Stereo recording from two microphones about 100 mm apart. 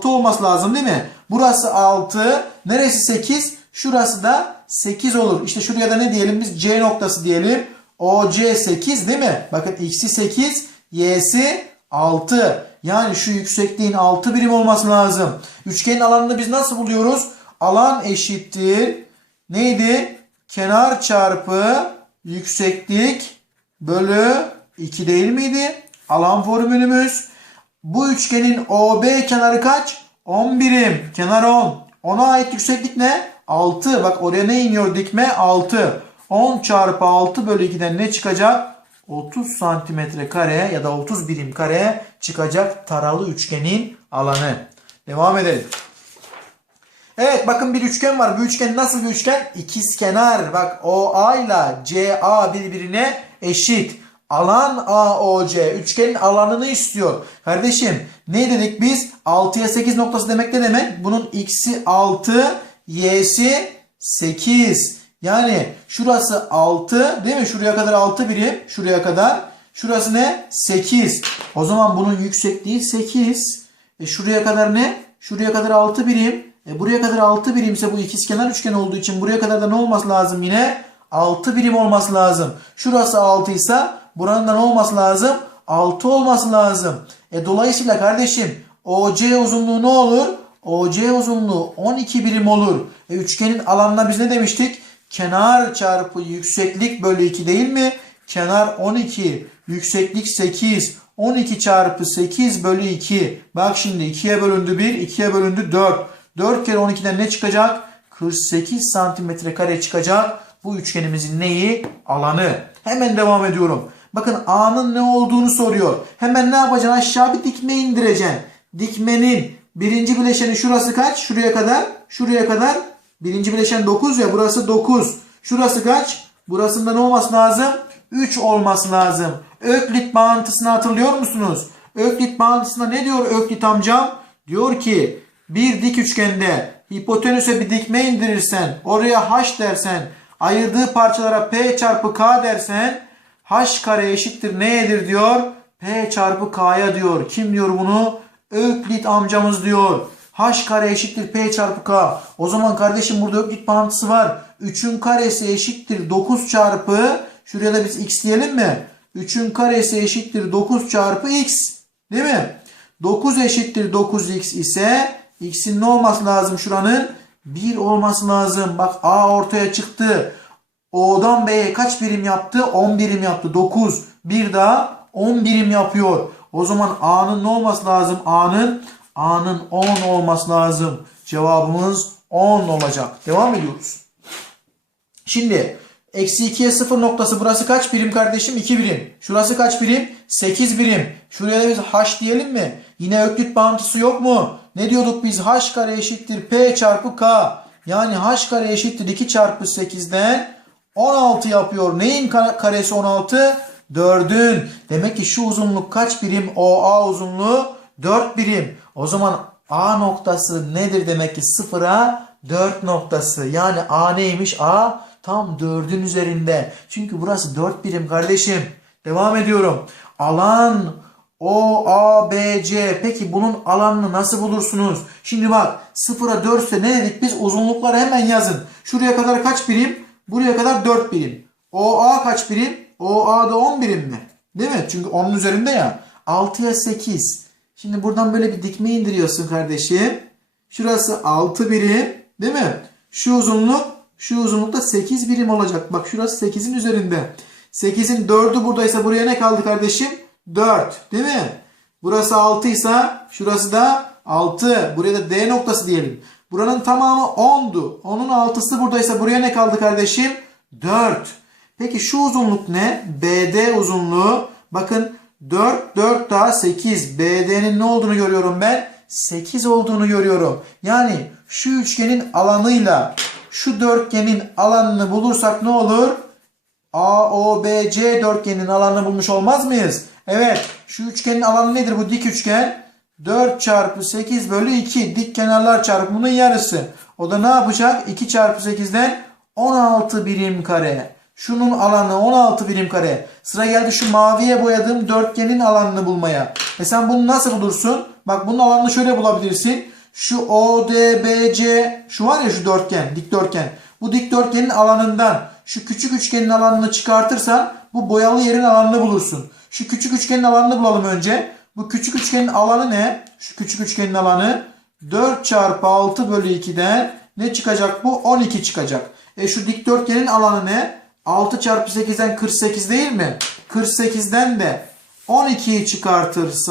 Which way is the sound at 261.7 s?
35° right (ahead or behind).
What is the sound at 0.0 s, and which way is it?
Speech, 30° right (ahead or behind).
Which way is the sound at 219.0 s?
20° right (ahead or behind).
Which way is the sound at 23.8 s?
30° right (ahead or behind).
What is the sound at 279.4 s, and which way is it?
Speech, 35° right (ahead or behind).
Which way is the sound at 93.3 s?
40° right (ahead or behind).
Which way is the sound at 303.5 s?
45° right (ahead or behind).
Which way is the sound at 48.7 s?
55° right (ahead or behind).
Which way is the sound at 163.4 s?
35° right (ahead or behind).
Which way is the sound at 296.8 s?
35° right (ahead or behind).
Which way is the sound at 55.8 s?
55° right (ahead or behind).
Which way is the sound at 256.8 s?
35° right (ahead or behind).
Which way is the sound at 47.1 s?
25° right (ahead or behind).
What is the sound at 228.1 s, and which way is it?
Speech, 35° right (ahead or behind).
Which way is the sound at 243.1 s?
35° right (ahead or behind).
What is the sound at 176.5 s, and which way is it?
Speech, 25° right (ahead or behind).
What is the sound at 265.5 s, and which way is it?
Speech, 35° right (ahead or behind).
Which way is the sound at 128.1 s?
15° right (ahead or behind).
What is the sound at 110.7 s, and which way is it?
Speech, 25° right (ahead or behind).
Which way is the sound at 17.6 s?
40° right (ahead or behind).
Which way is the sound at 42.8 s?
55° right (ahead or behind).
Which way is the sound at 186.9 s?
55° right (ahead or behind).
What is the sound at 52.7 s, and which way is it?
Speech, 15° right (ahead or behind).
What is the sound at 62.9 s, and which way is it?
Speech, 45° right (ahead or behind).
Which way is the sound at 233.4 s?
40° right (ahead or behind).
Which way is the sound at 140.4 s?
15° right (ahead or behind).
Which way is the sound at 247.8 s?
40° right (ahead or behind).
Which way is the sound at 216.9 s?
35° right (ahead or behind).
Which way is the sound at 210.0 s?
50° right (ahead or behind).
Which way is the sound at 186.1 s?
45° right (ahead or behind).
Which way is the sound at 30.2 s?
25° right (ahead or behind).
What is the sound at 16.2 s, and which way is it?
A man's voice, 75° right (ahead or behind).